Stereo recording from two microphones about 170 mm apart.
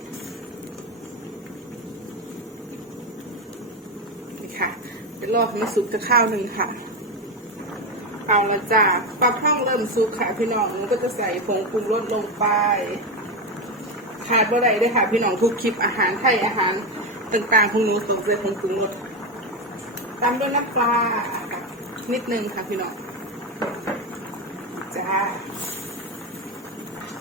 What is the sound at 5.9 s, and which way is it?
A woman's voice, 65° right (ahead or behind).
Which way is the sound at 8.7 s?
60° right (ahead or behind).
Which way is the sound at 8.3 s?
45° right (ahead or behind).